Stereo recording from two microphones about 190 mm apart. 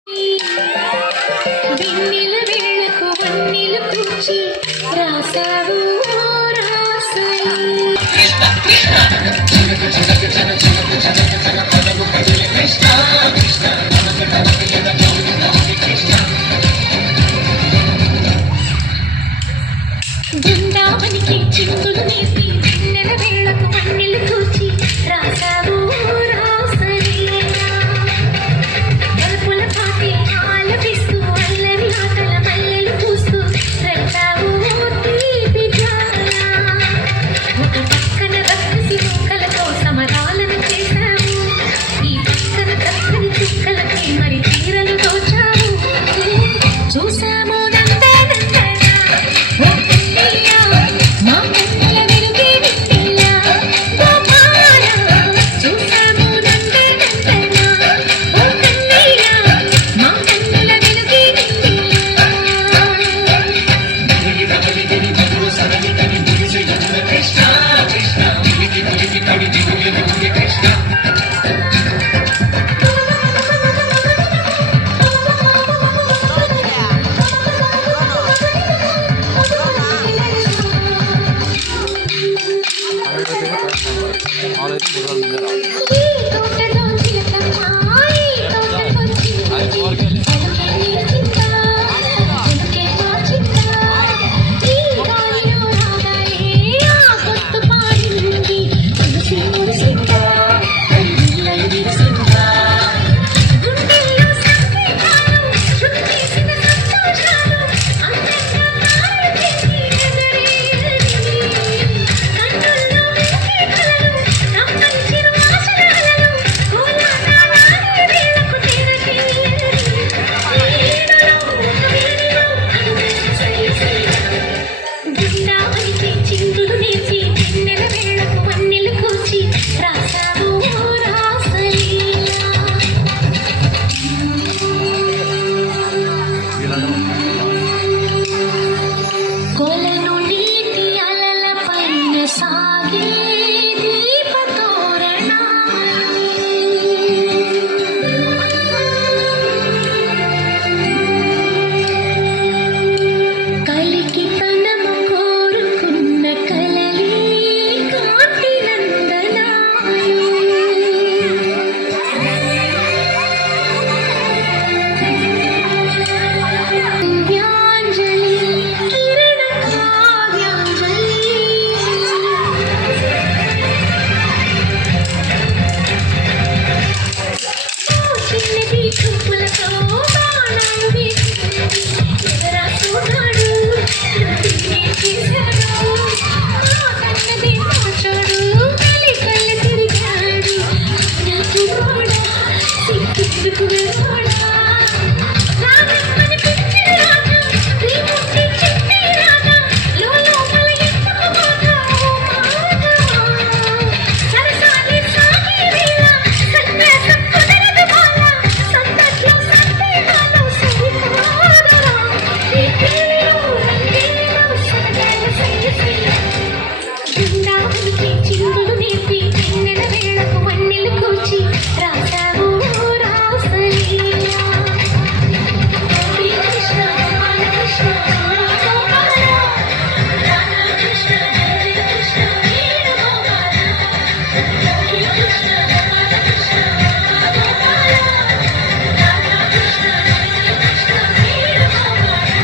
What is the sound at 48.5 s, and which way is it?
Music, 50° right (ahead or behind).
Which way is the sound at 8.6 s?
65° right (ahead or behind).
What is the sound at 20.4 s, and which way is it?
Music, 60° right (ahead or behind).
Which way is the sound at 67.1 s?
55° right (ahead or behind).